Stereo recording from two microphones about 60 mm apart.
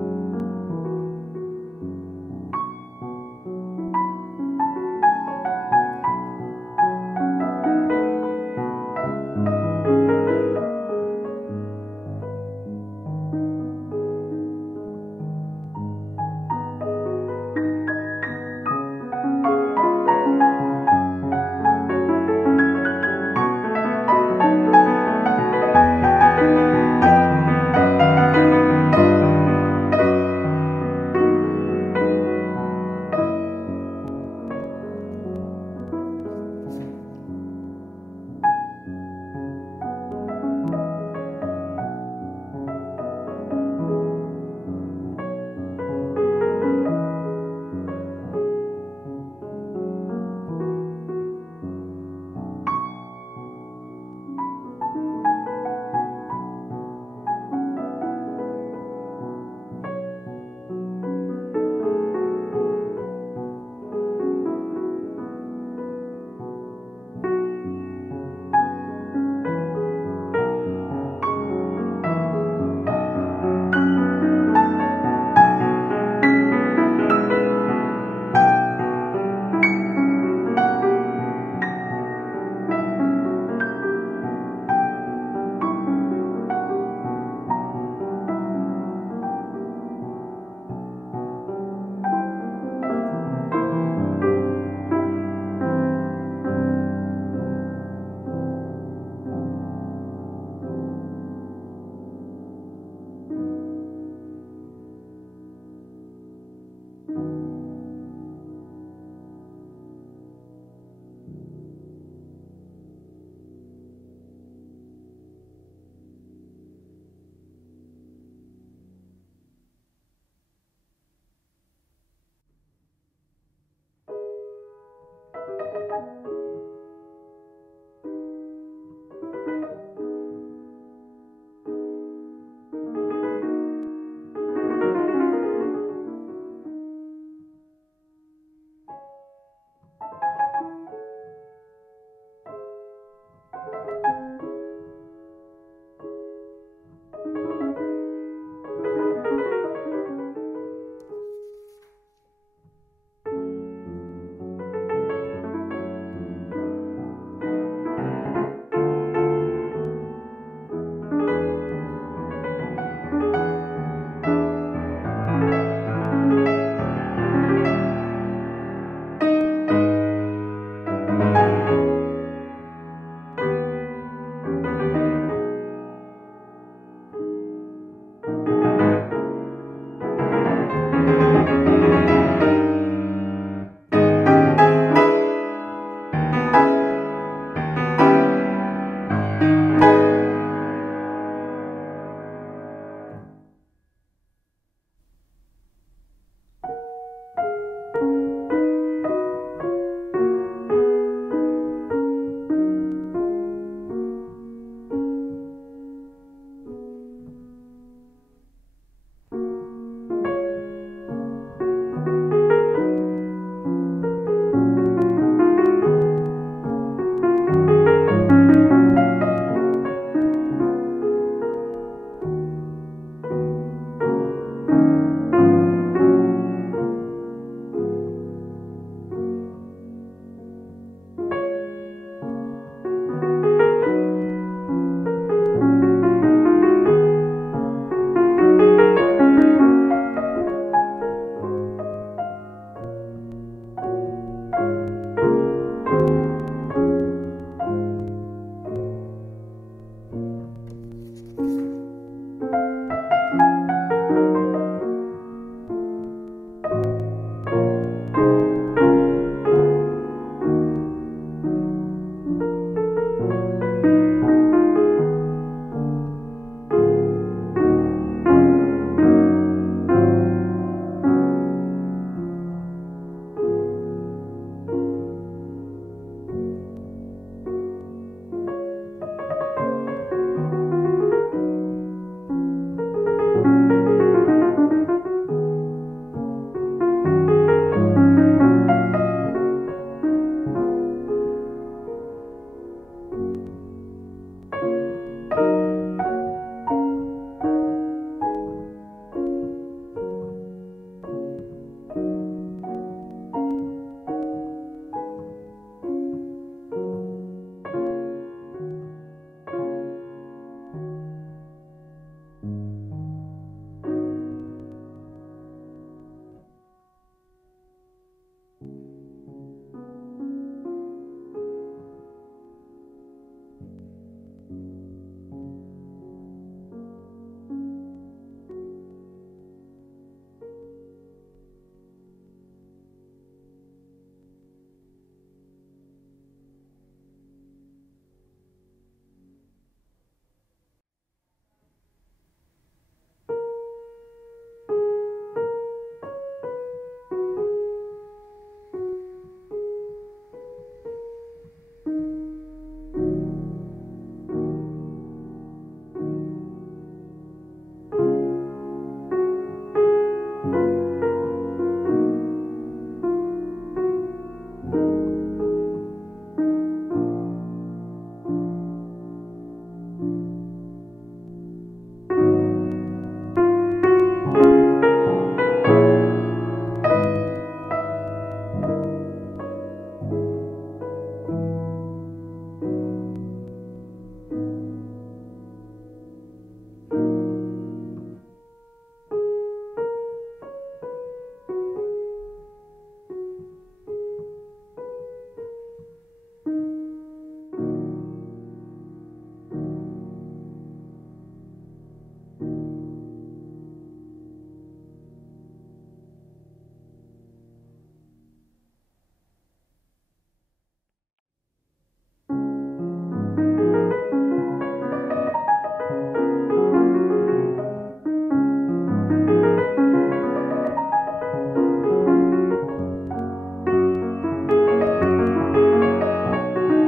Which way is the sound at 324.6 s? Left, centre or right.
Centre.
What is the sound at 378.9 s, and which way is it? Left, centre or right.
Music, centre.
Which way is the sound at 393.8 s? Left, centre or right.
Centre.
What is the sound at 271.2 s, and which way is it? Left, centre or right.
Music, centre.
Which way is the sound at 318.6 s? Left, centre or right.
Centre.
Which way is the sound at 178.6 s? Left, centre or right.
Left.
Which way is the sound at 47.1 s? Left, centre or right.
Centre.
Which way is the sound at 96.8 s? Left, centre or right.
Centre.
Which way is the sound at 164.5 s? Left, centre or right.
Left.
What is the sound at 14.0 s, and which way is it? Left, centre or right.
Music, centre.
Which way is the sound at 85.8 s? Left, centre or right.
Left.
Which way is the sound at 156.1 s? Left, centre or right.
Centre.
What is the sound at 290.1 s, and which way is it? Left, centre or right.
Music, centre.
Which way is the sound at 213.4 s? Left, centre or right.
Centre.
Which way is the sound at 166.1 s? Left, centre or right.
Left.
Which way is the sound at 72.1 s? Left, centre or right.
Left.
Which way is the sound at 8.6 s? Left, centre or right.
Left.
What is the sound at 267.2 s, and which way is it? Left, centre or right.
Music, centre.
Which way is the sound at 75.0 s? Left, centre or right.
Left.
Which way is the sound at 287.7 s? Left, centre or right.
Left.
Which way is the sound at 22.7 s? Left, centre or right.
Left.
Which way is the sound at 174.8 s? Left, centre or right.
Left.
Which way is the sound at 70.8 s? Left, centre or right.
Centre.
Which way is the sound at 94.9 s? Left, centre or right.
Left.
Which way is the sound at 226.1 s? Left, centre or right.
Centre.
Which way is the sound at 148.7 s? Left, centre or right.
Right.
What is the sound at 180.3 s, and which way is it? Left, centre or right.
Music, left.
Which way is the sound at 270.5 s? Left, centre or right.
Centre.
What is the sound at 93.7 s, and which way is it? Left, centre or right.
Music, left.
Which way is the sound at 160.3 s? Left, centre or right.
Centre.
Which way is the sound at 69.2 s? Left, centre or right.
Centre.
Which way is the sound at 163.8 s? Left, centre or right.
Left.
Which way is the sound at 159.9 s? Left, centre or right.
Left.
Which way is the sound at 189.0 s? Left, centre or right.
Left.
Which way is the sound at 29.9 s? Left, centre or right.
Left.